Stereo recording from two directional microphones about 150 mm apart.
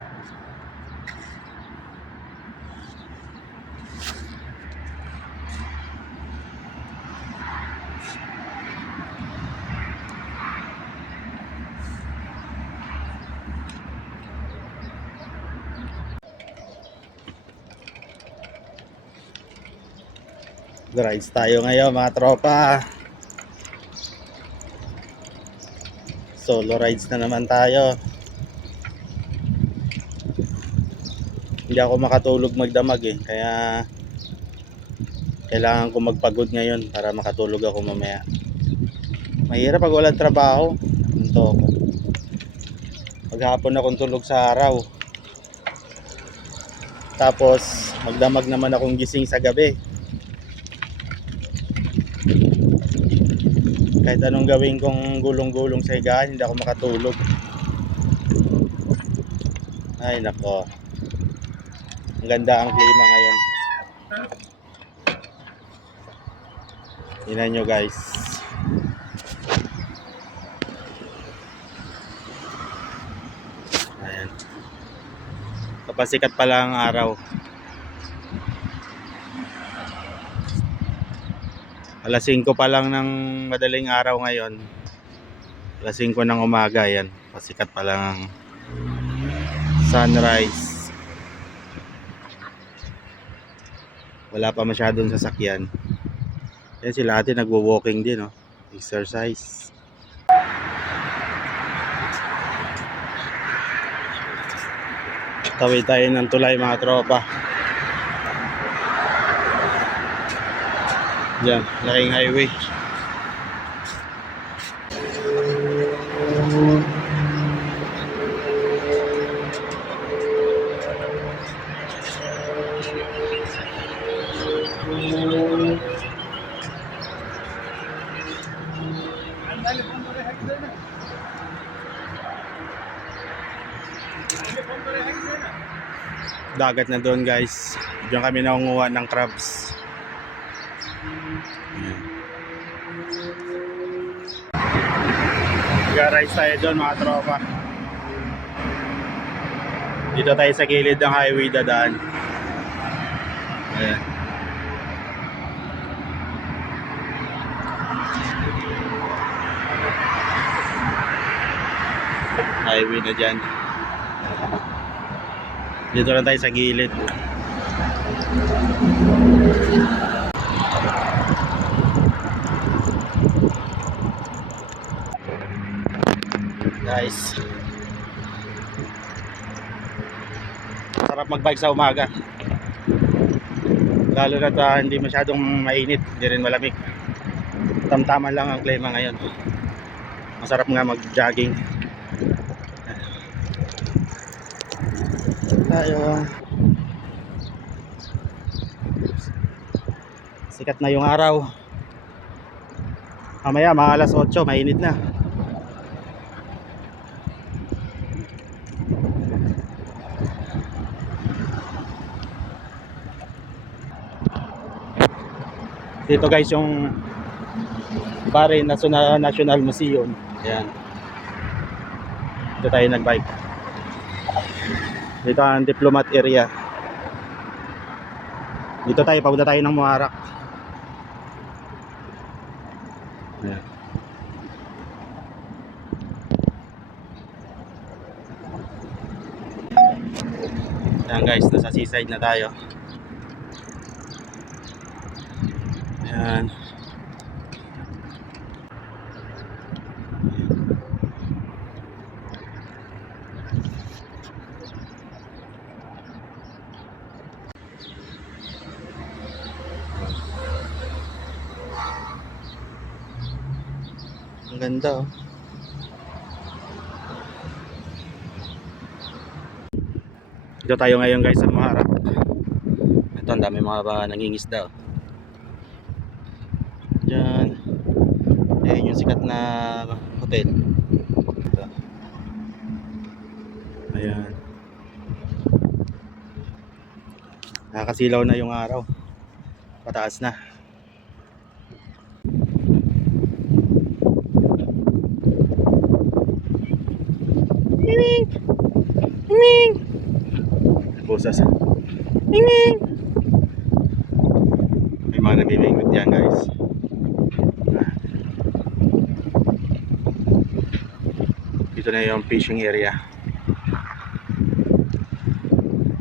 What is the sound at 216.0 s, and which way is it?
Speech, 10° left (ahead or behind).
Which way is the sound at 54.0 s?
25° left (ahead or behind).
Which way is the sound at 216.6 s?
25° left (ahead or behind).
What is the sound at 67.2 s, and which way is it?
Speech, 25° left (ahead or behind).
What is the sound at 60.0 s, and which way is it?
Speech, 30° left (ahead or behind).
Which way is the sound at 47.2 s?
25° left (ahead or behind).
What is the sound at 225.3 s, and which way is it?
Speech, 20° left (ahead or behind).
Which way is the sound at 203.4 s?
5° left (ahead or behind).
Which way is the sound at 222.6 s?
5° left (ahead or behind).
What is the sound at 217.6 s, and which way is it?
Speech, centre (ahead or behind).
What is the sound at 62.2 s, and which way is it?
Speech, 30° left (ahead or behind).